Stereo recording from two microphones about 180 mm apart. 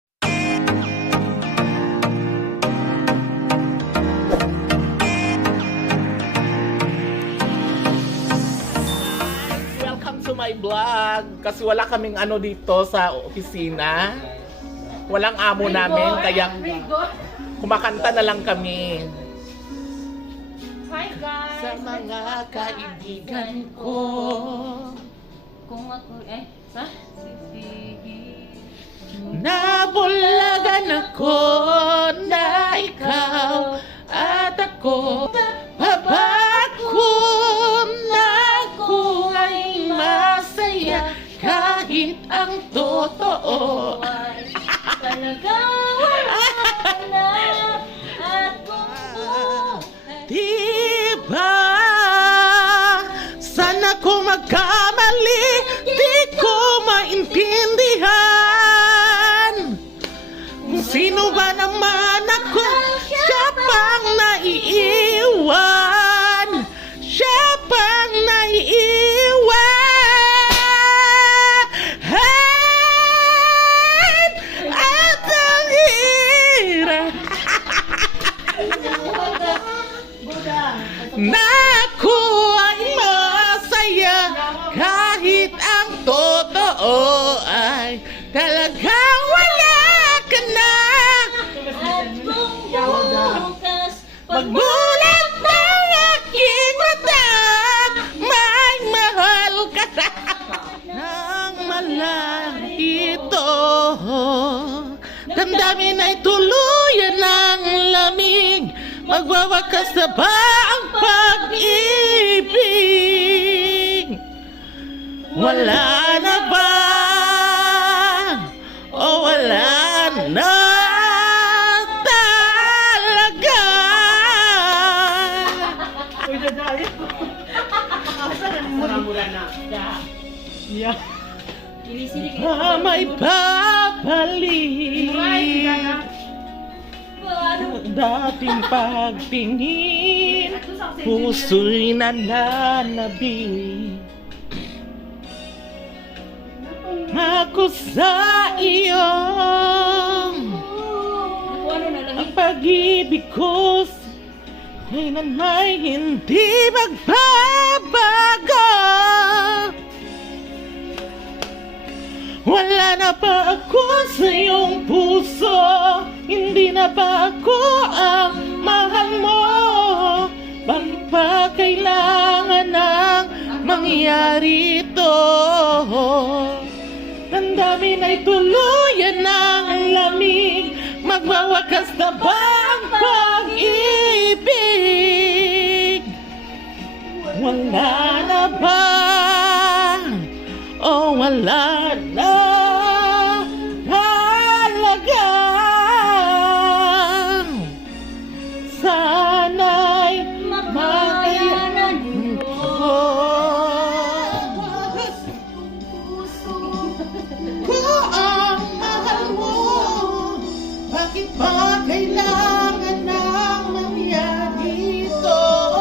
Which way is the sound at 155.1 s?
25° right (ahead or behind).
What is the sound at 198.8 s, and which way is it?
Music, 30° right (ahead or behind).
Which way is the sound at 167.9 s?
30° right (ahead or behind).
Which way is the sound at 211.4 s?
20° right (ahead or behind).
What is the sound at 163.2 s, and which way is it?
Music, 30° right (ahead or behind).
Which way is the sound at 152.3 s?
30° right (ahead or behind).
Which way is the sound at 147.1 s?
30° right (ahead or behind).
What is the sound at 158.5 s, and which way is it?
Music, 20° right (ahead or behind).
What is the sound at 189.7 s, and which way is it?
Music, 20° right (ahead or behind).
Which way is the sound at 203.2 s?
20° right (ahead or behind).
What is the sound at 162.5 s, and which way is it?
Music, 15° right (ahead or behind).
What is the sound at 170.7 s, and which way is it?
Music, 30° right (ahead or behind).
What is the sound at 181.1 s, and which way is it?
Music, 25° right (ahead or behind).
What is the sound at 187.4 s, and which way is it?
Music, 40° right (ahead or behind).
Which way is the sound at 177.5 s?
40° right (ahead or behind).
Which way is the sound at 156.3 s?
20° right (ahead or behind).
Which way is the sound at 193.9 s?
35° right (ahead or behind).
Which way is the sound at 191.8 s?
40° right (ahead or behind).